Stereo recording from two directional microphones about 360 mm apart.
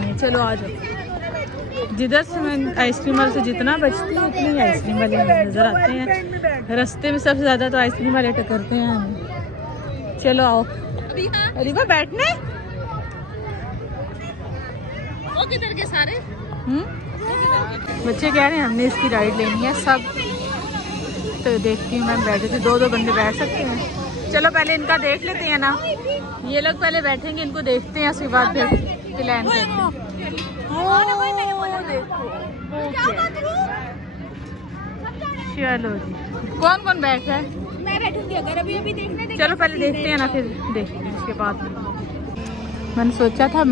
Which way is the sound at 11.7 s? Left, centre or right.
Centre.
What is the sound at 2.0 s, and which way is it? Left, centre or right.
Speech, centre.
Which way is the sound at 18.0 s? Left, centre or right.
Centre.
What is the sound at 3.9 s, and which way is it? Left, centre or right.
Speech, right.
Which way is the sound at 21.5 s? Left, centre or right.
Centre.